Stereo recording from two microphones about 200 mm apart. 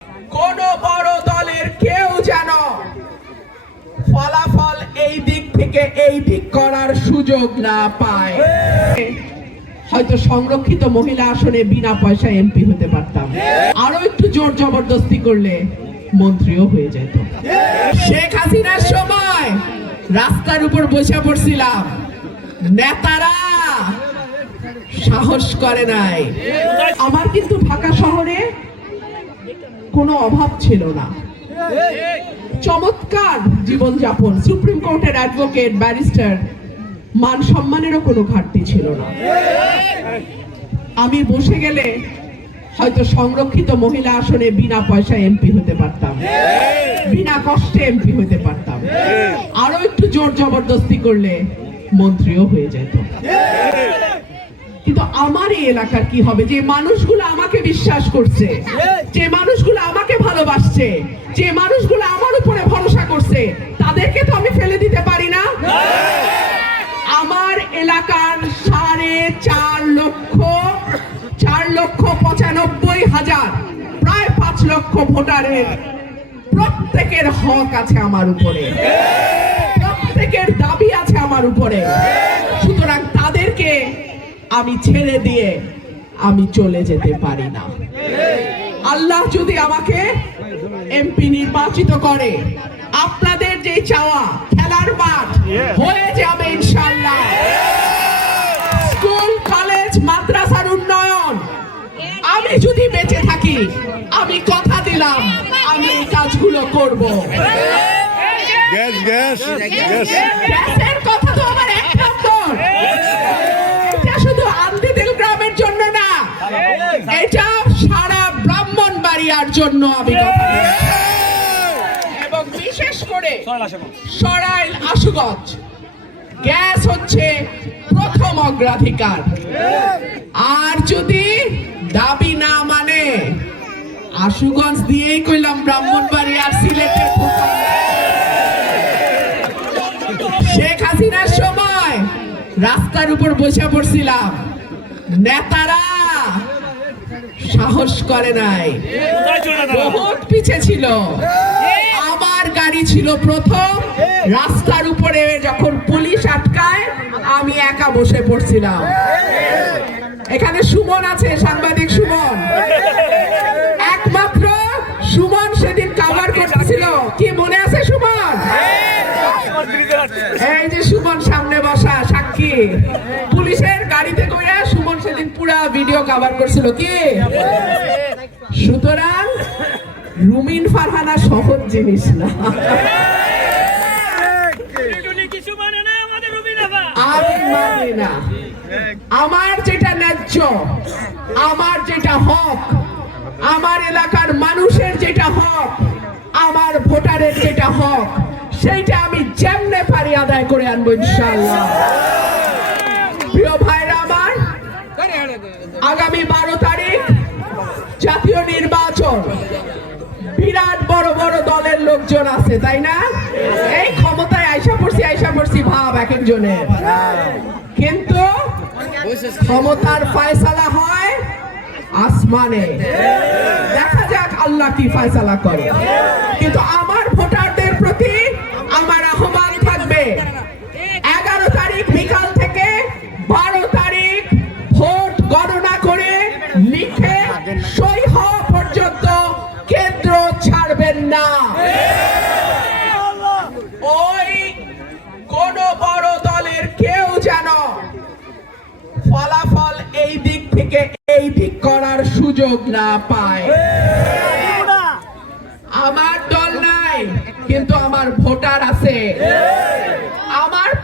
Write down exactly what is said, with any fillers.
কোন বড় দলের কেউ যেন ফলাফল এই দিক থেকে এই দিক করার সুযোগ না পায়। হয়তো সংরক্ষিত মহিলা আসনে বিনা পয়সায় এমপি হতে পারতাম, আরো একটু জোর জবরদস্তি করলে মন্ত্রীও হয়ে যেত। শেখ হাসিনার সময় রাস্তার উপর বসে পড়ছিলাম, নেতারা সাহস করে নাই। আমার কিন্তু ঢাকা শহরে কোনো অভাব ছিল না, চমৎকার জীবনযাপন, সুপ্রিম কোর্টের অ্যাডভোকেট, ব্যারিস্টার, মান সম্মানেরও কোনো ঘাটতি ছিল না। আমি বসে গেলে হয়তো সংরক্ষিত মহিলা আসনে বিনা পয়সায় এমপি হতে পারতাম, বিনা কষ্টে এমপি হতে পারতাম, আরো একটু জোর জবরদস্তি করলে মন্ত্রীও হয়ে যেত। কিন্তু আমার এই এলাকার কি হবে? যে মানুষগুলো আমাকে বিশ্বাস করছে, যে মানুষগুলো আমাকে ভালোবাসছে, যে মানুষগুলো আমার উপরে ভরসা করছে, তাদেরকে তো আমি ফেলে দিতে পারি না। আমার এলাকার সাড়ে চার লক্ষ চার লক্ষ পঁচানব্বই হাজার প্রায় পাঁচ লক্ষ ভোটারের প্রত্যেকের হক আছে আমার উপরে, প্রত্যেকের দাবি আছে আমার উপরে। সুতরাং তাদেরকে আমি ছেড়ে দিয়ে আমি চলে যেতে পারি না। আল্লাহ যদি আমাকে এমপি নির্বাচিত করে, আপনাদের যে চাওয়া খেলার মাঠ হয়ে যাবে ইনশাআল্লাহ, স্কুল কলেজ মাদ্রাসার উন্নয়ন, আমি যদি বেঁচে থাকি আমি কথা দিলাম আমি এই কাজগুলো করব। গ্যাসের কথা তো আমার এক নম্বর, এটা শুধু আন্দিদিল গ্রামের জন্য না, এটা সারা ব্রাহ্মণবাড়িয়ার জন্য আমি কথা দিচ্ছি। এবং বিশেষ করে সরাইল আশুগঞ্জ গ্যাস হচ্ছে প্রথম অগ্রাধিকার। আর যদি দাবি না মানে আশুগঞ্জ দিয়েই কইলাম ব্রাহ্মণবাড়ি আর সিলেটে। শেখ হাসিনার সময় রাস্তার উপর বসে পড়ছিলাম, নেতারা সাহস করে নাই, বহুত পিছে ছিল। আমার গাড়ি ছিল প্রথম, রাস্তার উপরে যখন পুলিশ আটকায় আমি একা বসে পড়ছিলাম। এখানে সুমন আছে, সাংবাদিক সুমন, একমাত্র সুমন সেদিন কভার করতেছিল। কি মনে আছে সুমন? এই যে সুমন সামনে বসা সাক্ষী, পুলিশের গাড়িতে করে সুমন সেদিন পুরা ভিডিও কভার করছিল। কি সুতরাং রুমিন ফারহানা সহজ জিনিস না। আমি মানি না। আমার যেটা ন্যায্য, আমার যেটা হক, আমার এলাকার মানুষের যেটা হক, আমার ভোটারের যেটা হক, সেইটা আমি যেমনে পারি আদায় করে আনবো ইনশাআল্লাহ। প্রিয় ভাইরা আমার, আগামী বারো তারিখ জাতীয় নির্বাচন, বিরাট বড় বড় দলের লোকজন আছে, তাই না? এই ক্ষমতায় আইসা পড়ছি আইসা পড়ছি ভাব এক একজনের, কিন্তু ক্ষমতার ফয়সালা হয় আসমানে। দেখা যাক আল্লাহ কি ফয়সালা করে। কিন্তু আমার ভোটারদের প্রতি আমার আহ্বান থাকবে, এগারো তারিখ বিকাল থেকে বারো তারিখ ভোট গণনা করে লিখে সই হওয়া পর্যন্ত কেন্দ্র ছাড়বেন না। ওই কোন বড় দলের কেউ যেন ফলাফল এই দিক থেকে এই দিক করার সুযোগ না পায়। আমার দল নাই, কিন্তু আমার ভোটার আছে। আমার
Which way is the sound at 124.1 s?
60° left (ahead or behind).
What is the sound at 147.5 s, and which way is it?
Music, 60° left (ahead or behind).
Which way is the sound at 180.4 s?
60° left (ahead or behind).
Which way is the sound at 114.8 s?
60° left (ahead or behind).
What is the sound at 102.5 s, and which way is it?
Music, 60° left (ahead or behind).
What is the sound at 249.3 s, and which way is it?
Speech, 60° left (ahead or behind).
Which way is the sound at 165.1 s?
60° left (ahead or behind).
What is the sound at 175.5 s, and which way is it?
A man's voice, 60° left (ahead or behind).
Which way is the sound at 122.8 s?
60° left (ahead or behind).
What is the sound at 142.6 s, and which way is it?
Music, 60° left (ahead or behind).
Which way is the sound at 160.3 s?
60° left (ahead or behind).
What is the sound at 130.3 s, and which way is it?
A man's voice, 55° left (ahead or behind).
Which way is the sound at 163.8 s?
60° left (ahead or behind).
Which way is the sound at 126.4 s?
60° left (ahead or behind).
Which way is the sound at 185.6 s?
35° right (ahead or behind).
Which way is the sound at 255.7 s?
55° left (ahead or behind).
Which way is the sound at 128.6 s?
60° left (ahead or behind).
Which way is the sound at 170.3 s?
60° left (ahead or behind).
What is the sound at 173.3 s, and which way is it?
Music, 60° left (ahead or behind).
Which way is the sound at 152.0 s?
65° left (ahead or behind).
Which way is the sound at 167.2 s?
60° left (ahead or behind).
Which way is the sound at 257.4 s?
60° left (ahead or behind).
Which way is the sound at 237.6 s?
60° left (ahead or behind).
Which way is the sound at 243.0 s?
20° left (ahead or behind).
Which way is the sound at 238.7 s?
60° left (ahead or behind).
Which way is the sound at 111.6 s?
45° left (ahead or behind).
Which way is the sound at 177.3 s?
30° left (ahead or behind).